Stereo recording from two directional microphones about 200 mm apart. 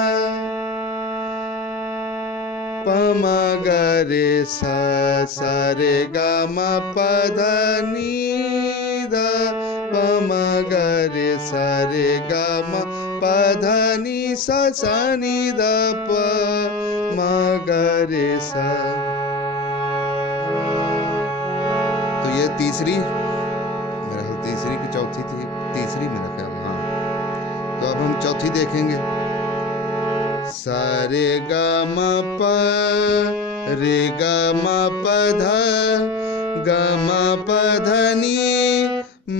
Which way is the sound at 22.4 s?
60° left (ahead or behind).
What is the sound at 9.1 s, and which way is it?
Music, 50° left (ahead or behind).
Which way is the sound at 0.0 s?
50° left (ahead or behind).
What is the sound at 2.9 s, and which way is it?
Mantra, 50° left (ahead or behind).